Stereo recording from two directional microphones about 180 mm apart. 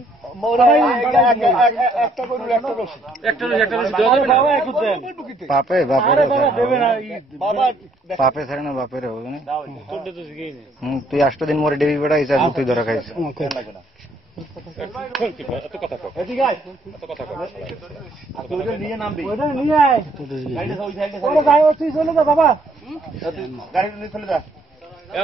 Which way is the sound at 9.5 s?
Centre (ahead or behind).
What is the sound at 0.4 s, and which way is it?
A man's voice, centre (ahead or behind).